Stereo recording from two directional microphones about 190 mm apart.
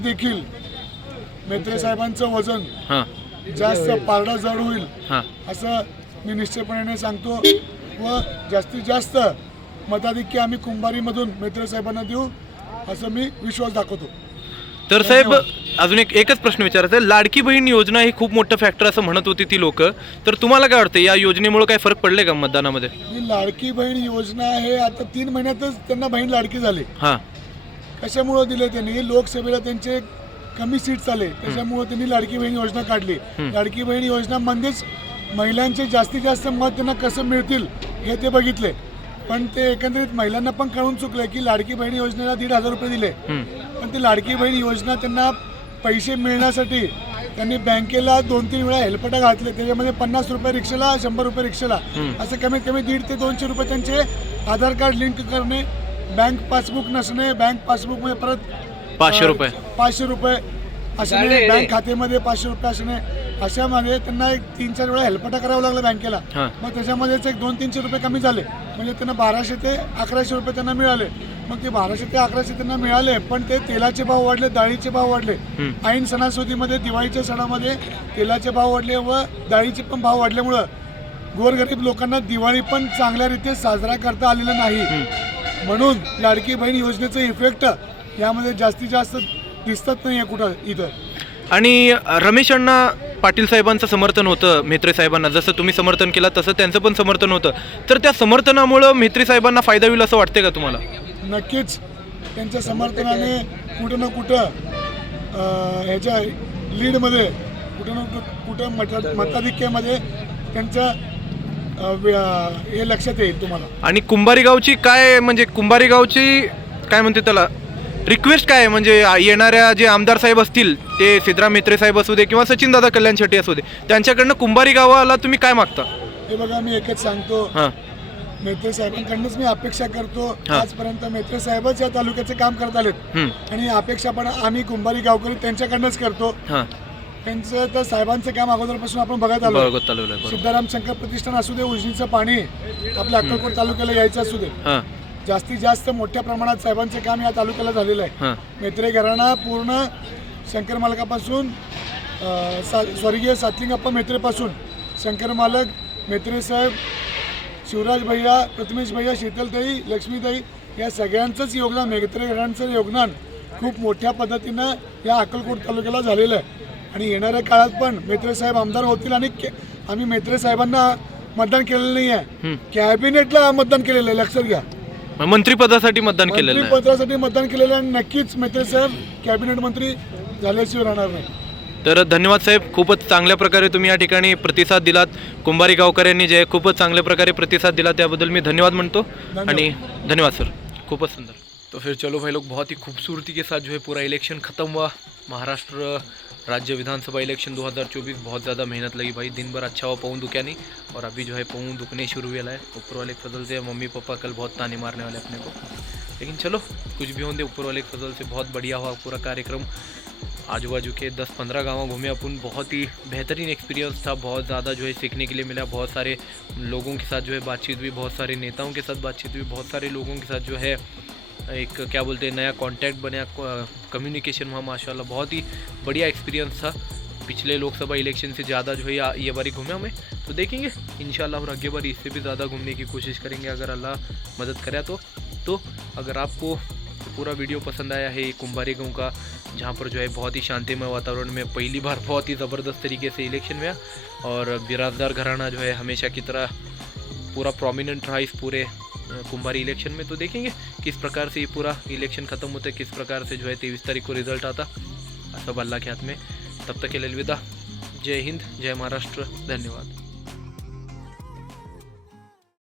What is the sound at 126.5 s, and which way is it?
Speech, 35° right (ahead or behind).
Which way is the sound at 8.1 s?
30° right (ahead or behind).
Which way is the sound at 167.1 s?
35° right (ahead or behind).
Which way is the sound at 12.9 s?
30° right (ahead or behind).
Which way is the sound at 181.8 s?
5° right (ahead or behind).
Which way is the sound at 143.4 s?
30° right (ahead or behind).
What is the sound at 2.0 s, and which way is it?
A man's voice, 30° right (ahead or behind).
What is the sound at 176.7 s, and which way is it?
Speech, 30° right (ahead or behind).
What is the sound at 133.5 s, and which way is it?
Speech, 35° right (ahead or behind).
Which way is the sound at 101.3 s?
35° right (ahead or behind).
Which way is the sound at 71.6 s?
30° right (ahead or behind).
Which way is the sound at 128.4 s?
35° right (ahead or behind).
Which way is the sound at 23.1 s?
30° right (ahead or behind).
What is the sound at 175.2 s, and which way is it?
Speech, centre (ahead or behind).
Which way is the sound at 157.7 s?
35° right (ahead or behind).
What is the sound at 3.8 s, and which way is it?
A man's voice, 30° right (ahead or behind).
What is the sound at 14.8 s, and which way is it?
A man's voice, 5° right (ahead or behind).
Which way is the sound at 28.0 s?
30° right (ahead or behind).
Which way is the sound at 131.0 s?
35° right (ahead or behind).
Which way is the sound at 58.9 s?
5° right (ahead or behind).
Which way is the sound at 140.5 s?
30° right (ahead or behind).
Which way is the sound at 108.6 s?
35° right (ahead or behind).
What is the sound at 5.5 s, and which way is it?
A man's voice, 30° right (ahead or behind).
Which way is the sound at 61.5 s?
30° right (ahead or behind).